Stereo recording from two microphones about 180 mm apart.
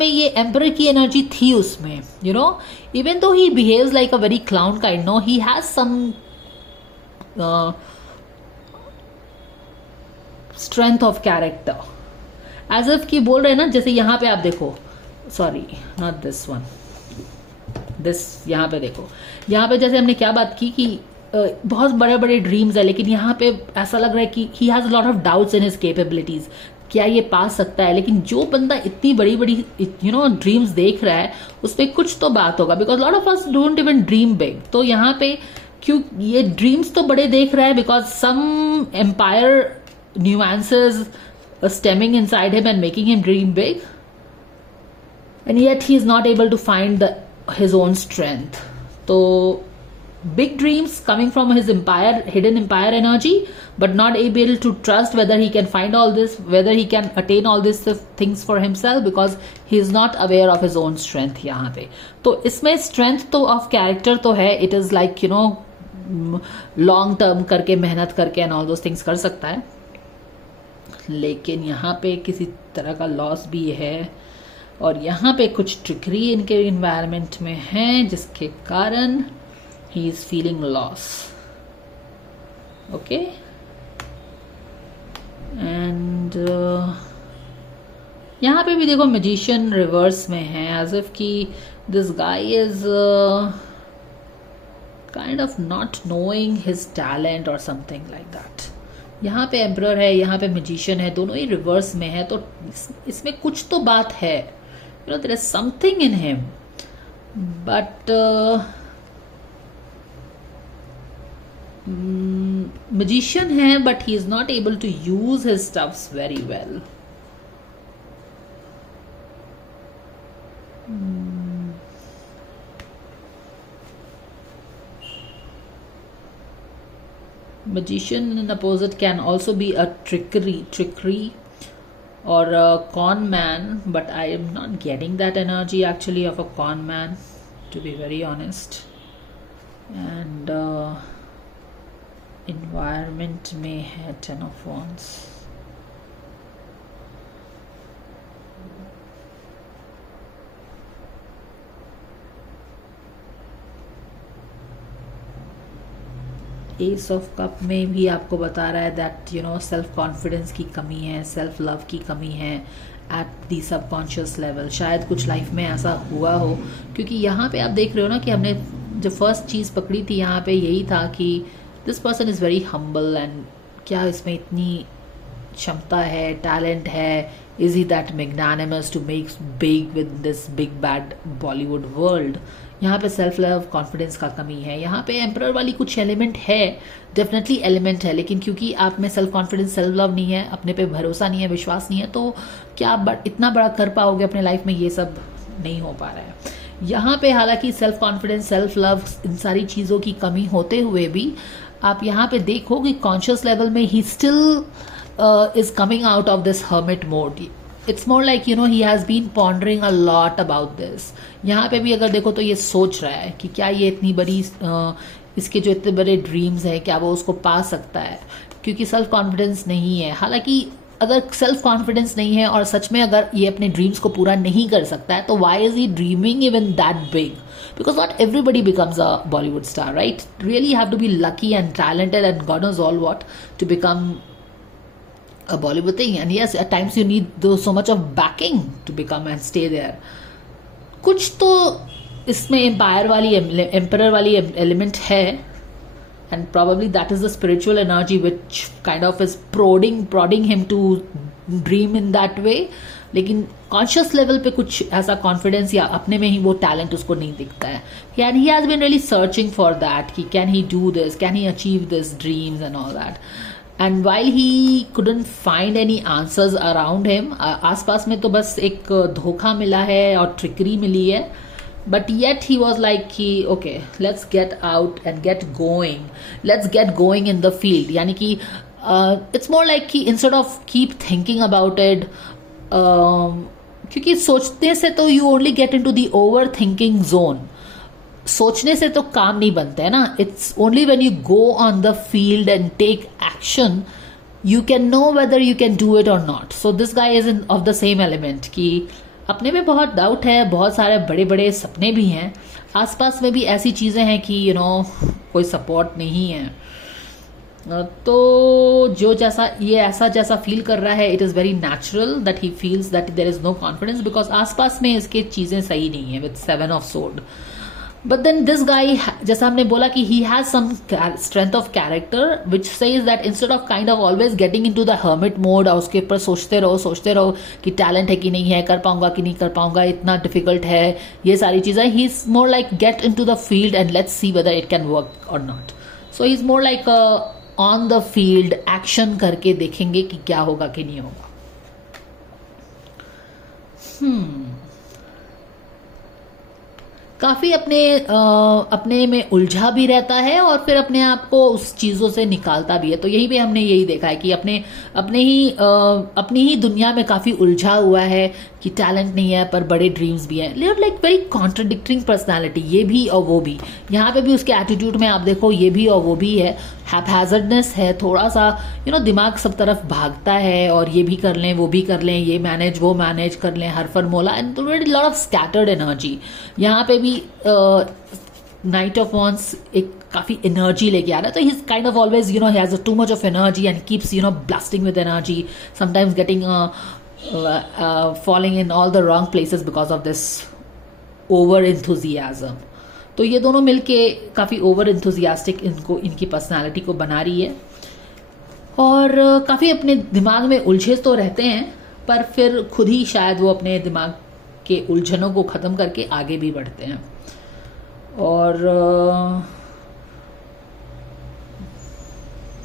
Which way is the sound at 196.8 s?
40° left (ahead or behind).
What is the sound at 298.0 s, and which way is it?
Speech, 40° left (ahead or behind).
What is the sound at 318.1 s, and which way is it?
Speech, 40° left (ahead or behind).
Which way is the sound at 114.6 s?
40° left (ahead or behind).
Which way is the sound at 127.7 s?
40° left (ahead or behind).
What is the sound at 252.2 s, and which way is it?
A woman's voice, 40° left (ahead or behind).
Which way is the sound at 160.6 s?
40° left (ahead or behind).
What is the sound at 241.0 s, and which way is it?
A woman's voice, 45° left (ahead or behind).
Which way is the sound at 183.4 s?
40° left (ahead or behind).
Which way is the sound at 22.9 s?
35° left (ahead or behind).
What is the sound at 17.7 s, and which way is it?
A woman's voice, 35° left (ahead or behind).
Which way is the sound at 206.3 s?
45° left (ahead or behind).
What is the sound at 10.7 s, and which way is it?
A woman's voice, 35° left (ahead or behind).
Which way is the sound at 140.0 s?
40° left (ahead or behind).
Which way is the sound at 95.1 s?
30° left (ahead or behind).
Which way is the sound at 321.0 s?
35° left (ahead or behind).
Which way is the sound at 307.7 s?
40° left (ahead or behind).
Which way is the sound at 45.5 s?
35° left (ahead or behind).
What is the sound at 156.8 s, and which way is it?
Speech, 40° left (ahead or behind).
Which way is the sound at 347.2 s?
45° left (ahead or behind).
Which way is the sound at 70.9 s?
30° left (ahead or behind).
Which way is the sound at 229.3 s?
35° left (ahead or behind).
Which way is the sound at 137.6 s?
40° left (ahead or behind).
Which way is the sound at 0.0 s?
30° left (ahead or behind).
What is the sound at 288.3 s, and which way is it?
Speech, 50° left (ahead or behind).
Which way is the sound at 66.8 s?
40° left (ahead or behind).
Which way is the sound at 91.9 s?
30° left (ahead or behind).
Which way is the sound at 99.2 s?
40° left (ahead or behind).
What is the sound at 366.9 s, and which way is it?
A woman's voice, 35° left (ahead or behind).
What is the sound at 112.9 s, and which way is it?
A woman's voice, 45° left (ahead or behind).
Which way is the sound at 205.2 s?
30° left (ahead or behind).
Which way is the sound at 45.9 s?
35° left (ahead or behind).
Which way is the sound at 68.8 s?
35° left (ahead or behind).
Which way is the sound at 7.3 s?
35° left (ahead or behind).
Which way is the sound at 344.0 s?
45° left (ahead or behind).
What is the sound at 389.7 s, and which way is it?
Speech, 40° left (ahead or behind).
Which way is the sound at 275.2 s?
55° left (ahead or behind).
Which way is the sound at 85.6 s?
30° left (ahead or behind).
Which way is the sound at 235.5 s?
45° left (ahead or behind).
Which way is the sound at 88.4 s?
30° left (ahead or behind).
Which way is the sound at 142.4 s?
40° left (ahead or behind).